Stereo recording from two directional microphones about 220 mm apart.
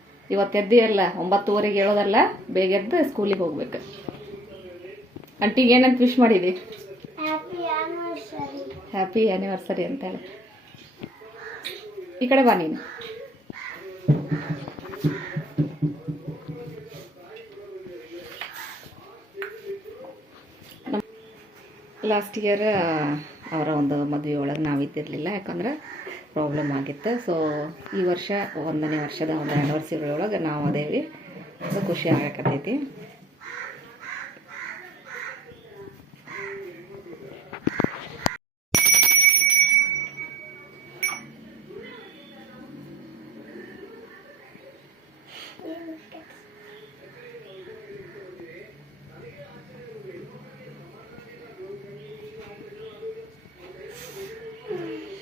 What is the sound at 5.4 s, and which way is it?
A woman's voice, 15° right (ahead or behind).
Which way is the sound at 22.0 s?
15° right (ahead or behind).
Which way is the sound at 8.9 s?
15° right (ahead or behind).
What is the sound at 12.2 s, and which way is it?
A woman's voice, 15° right (ahead or behind).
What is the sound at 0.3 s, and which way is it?
A woman's voice, 15° right (ahead or behind).